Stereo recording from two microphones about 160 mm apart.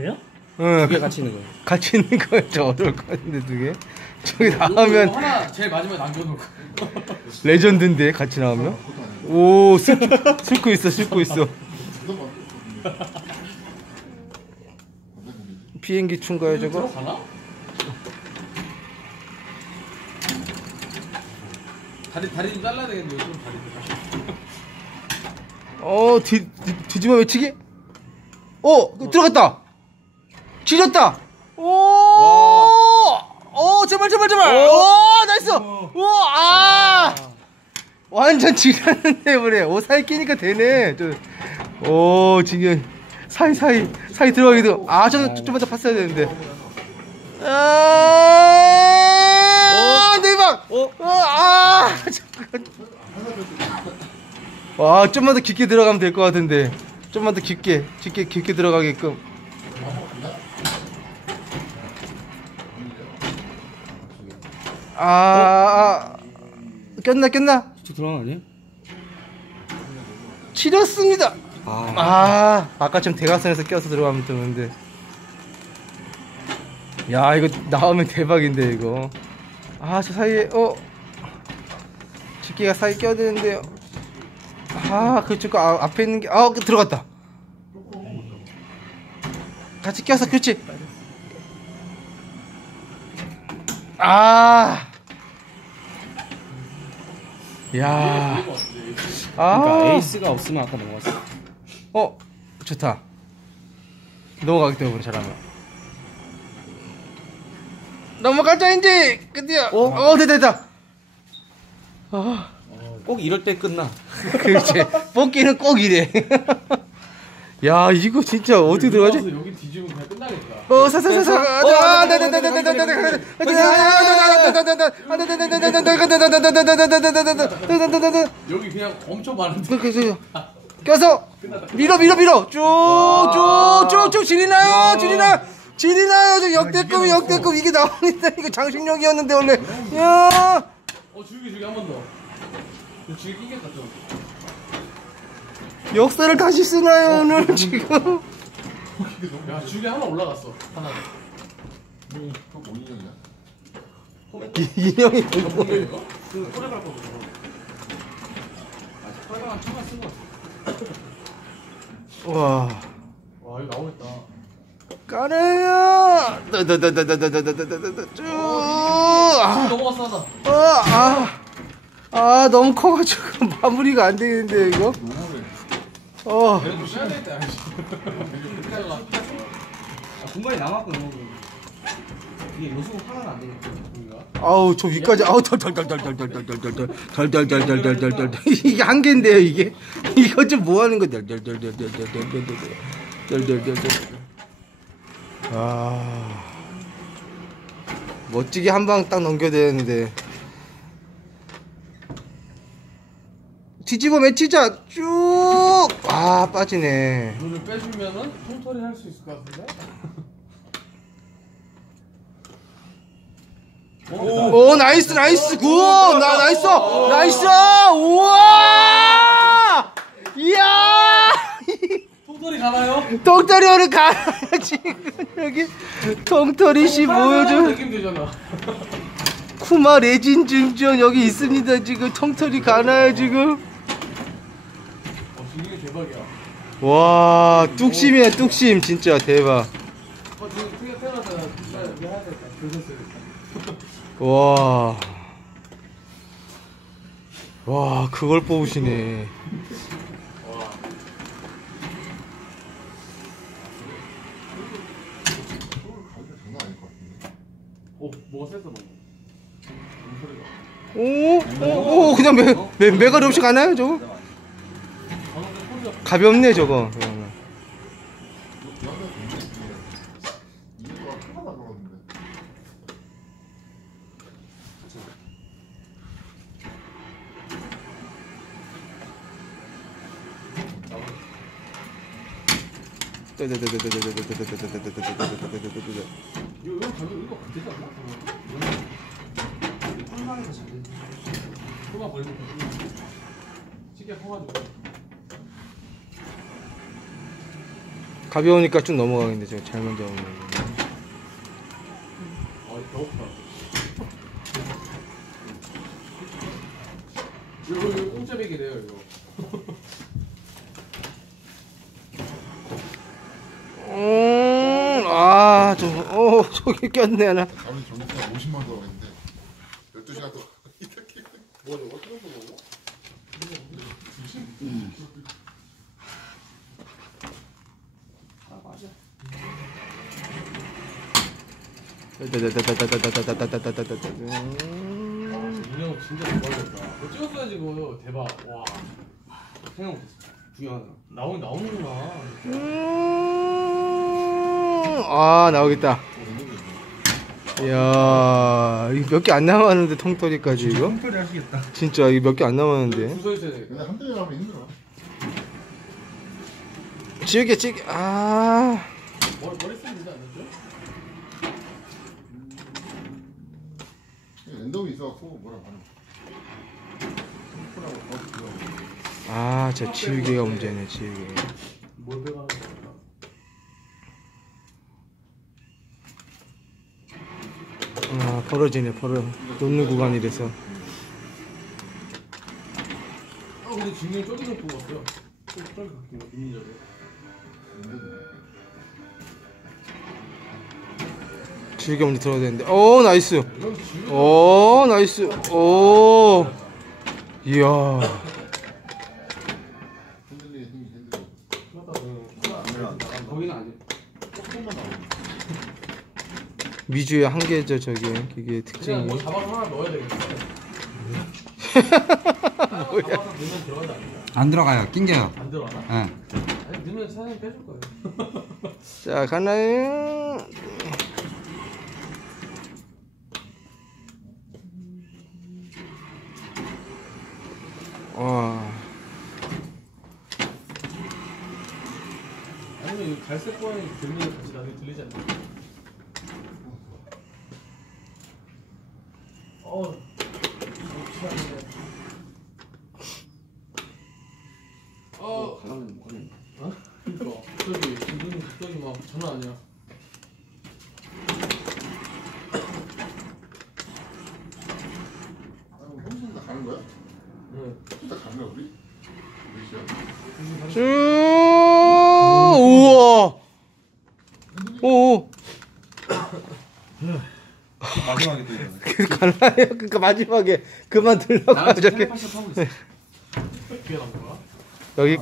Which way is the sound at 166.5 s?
10° right (ahead or behind).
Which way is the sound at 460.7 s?
Centre (ahead or behind).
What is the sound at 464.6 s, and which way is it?
Typing, centre (ahead or behind).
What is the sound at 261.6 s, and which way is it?
Speech, centre (ahead or behind).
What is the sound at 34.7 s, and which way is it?
A child's voice, 10° right (ahead or behind).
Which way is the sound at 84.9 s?
10° right (ahead or behind).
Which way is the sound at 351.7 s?
Centre (ahead or behind).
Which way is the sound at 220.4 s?
10° left (ahead or behind).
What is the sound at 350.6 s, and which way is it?
Speech, 65° right (ahead or behind).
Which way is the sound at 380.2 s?
5° right (ahead or behind).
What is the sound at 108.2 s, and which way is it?
Speech, 5° right (ahead or behind).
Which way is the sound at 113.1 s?
40° left (ahead or behind).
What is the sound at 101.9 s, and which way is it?
A man's voice, centre (ahead or behind).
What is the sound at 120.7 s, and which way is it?
Speech, 15° right (ahead or behind).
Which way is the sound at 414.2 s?
85° right.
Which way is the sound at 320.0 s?
35° right (ahead or behind).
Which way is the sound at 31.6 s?
10° right (ahead or behind).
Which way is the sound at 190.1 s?
5° right (ahead or behind).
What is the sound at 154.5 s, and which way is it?
Speech, 20° right (ahead or behind).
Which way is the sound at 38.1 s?
5° left (ahead or behind).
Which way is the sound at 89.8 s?
5° right (ahead or behind).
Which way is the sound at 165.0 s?
15° right (ahead or behind).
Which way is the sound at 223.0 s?
10° left (ahead or behind).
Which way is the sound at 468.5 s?
15° left (ahead or behind).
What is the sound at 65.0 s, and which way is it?
A man's voice, 5° right (ahead or behind).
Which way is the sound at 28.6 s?
5° right (ahead or behind).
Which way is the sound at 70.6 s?
5° right (ahead or behind).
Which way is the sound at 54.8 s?
10° right (ahead or behind).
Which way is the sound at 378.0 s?
Centre (ahead or behind).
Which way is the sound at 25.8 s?
5° right (ahead or behind).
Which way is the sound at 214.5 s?
5° right (ahead or behind).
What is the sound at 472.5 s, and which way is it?
Speech, centre (ahead or behind).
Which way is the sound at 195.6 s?
Centre (ahead or behind).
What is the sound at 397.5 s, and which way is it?
Speech, 5° right (ahead or behind).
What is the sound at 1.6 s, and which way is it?
Speech, 5° right (ahead or behind).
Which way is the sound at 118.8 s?
15° right (ahead or behind).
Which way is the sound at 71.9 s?
5° right (ahead or behind).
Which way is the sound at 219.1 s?
10° left (ahead or behind).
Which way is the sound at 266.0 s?
5° left (ahead or behind).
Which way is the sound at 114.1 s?
15° right (ahead or behind).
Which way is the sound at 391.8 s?
Centre (ahead or behind).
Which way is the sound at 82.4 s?
10° right (ahead or behind).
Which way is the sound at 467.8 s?
5° left (ahead or behind).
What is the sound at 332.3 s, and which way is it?
Speech, centre (ahead or behind).